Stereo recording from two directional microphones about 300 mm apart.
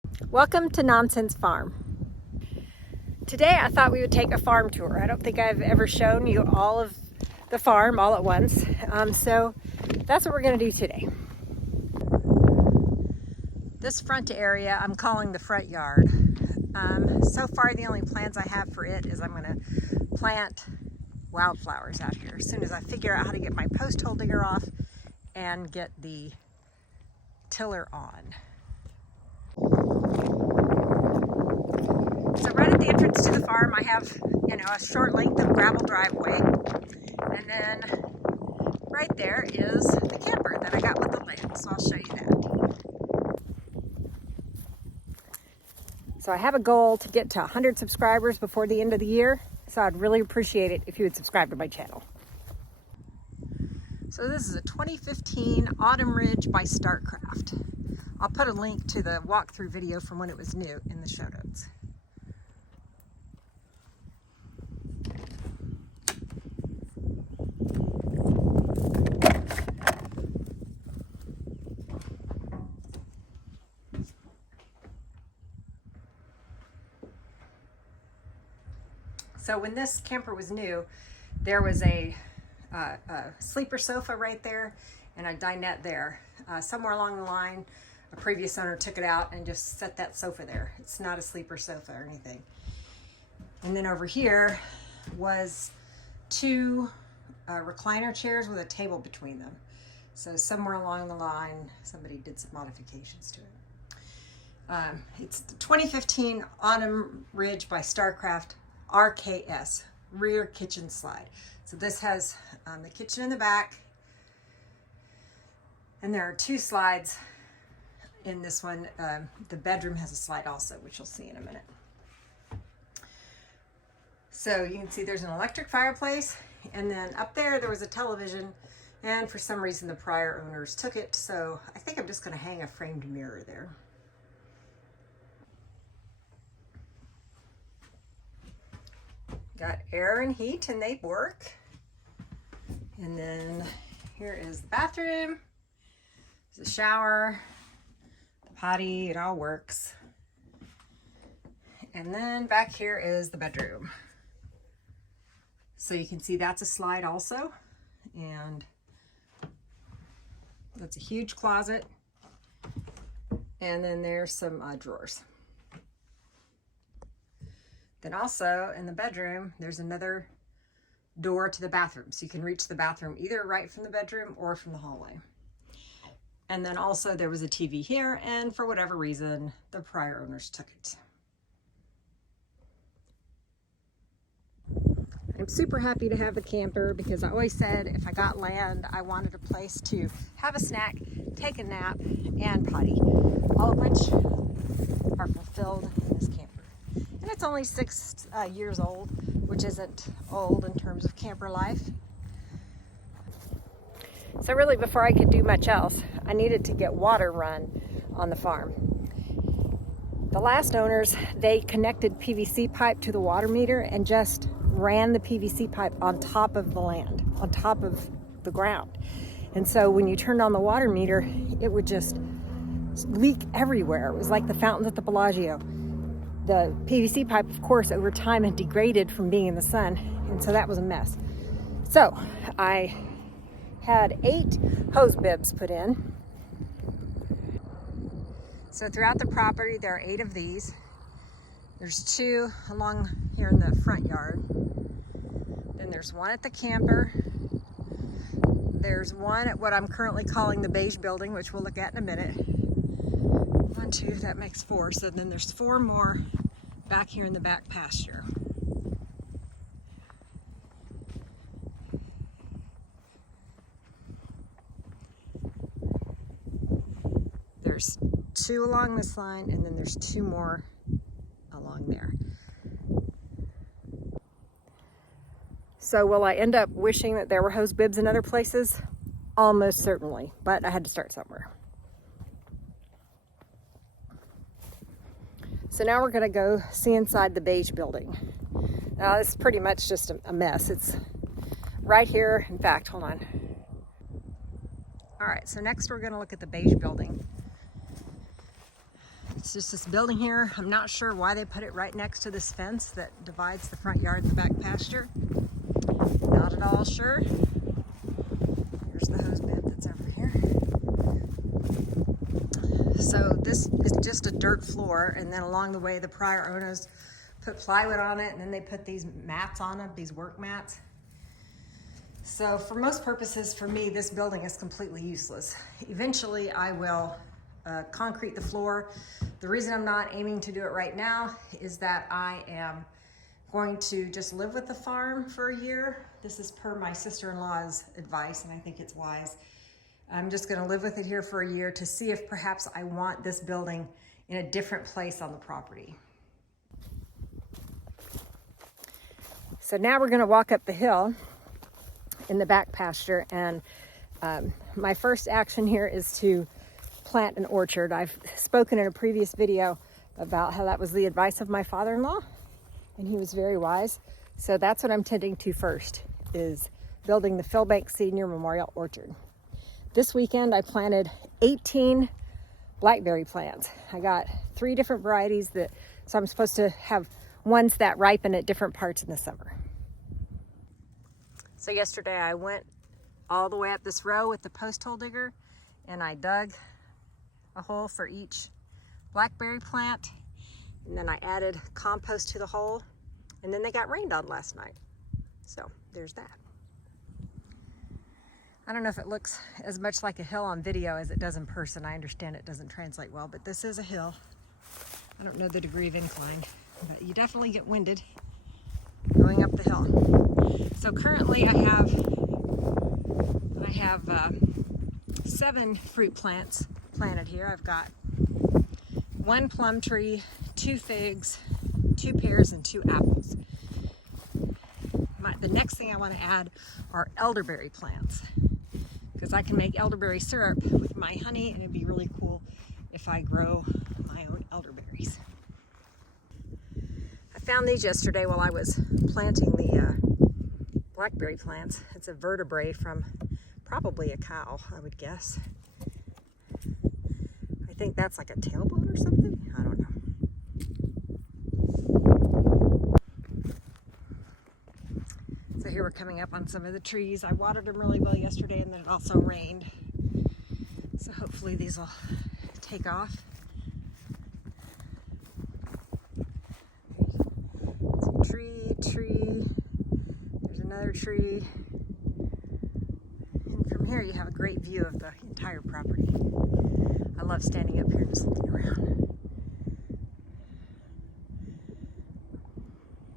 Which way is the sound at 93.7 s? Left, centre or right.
Centre.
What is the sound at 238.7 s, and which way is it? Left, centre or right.
Speech, centre.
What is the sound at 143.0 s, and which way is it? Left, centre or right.
Speech, centre.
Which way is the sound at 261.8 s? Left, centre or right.
Left.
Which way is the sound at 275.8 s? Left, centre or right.
Centre.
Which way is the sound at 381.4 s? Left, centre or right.
Centre.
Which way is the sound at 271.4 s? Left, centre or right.
Centre.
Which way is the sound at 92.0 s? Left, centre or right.
Centre.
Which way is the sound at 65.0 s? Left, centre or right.
Centre.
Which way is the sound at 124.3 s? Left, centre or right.
Centre.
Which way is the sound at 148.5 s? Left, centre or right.
Centre.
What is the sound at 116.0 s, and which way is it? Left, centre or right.
A woman's voice, centre.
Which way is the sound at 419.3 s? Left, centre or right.
Centre.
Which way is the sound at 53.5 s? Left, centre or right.
Centre.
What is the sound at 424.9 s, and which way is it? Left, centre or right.
Speech, centre.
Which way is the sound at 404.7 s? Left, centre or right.
Centre.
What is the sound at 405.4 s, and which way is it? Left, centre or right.
Speech, left.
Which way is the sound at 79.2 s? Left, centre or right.
Centre.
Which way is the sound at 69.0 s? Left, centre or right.
Centre.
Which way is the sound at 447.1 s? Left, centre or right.
Centre.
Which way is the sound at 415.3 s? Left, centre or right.
Left.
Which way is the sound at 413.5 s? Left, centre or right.
Centre.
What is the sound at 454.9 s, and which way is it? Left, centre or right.
Speech, centre.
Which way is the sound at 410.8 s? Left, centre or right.
Centre.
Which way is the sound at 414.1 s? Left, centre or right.
Centre.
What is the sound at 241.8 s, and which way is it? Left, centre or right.
Speech, centre.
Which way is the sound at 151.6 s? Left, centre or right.
Centre.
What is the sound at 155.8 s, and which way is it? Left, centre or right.
Speech, centre.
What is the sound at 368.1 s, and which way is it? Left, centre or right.
Speech, centre.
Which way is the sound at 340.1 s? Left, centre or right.
Centre.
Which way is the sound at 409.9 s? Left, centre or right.
Centre.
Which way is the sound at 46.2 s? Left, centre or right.
Centre.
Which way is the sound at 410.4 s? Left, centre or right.
Centre.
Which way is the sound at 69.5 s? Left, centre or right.
Centre.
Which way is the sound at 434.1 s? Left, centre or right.
Centre.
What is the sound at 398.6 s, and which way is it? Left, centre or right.
Speech, centre.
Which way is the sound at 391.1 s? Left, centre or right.
Centre.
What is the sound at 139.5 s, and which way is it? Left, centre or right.
Speech, centre.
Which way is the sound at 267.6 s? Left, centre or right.
Centre.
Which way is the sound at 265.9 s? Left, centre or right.
Right.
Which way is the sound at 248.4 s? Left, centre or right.
Centre.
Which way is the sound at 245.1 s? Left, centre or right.
Centre.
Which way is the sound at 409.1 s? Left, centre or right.
Centre.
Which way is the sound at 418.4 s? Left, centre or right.
Centre.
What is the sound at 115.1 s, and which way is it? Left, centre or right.
Snort, centre.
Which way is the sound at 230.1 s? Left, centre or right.
Centre.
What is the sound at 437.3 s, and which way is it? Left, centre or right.
Speech, centre.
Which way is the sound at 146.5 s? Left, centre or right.
Centre.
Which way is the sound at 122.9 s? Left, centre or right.
Centre.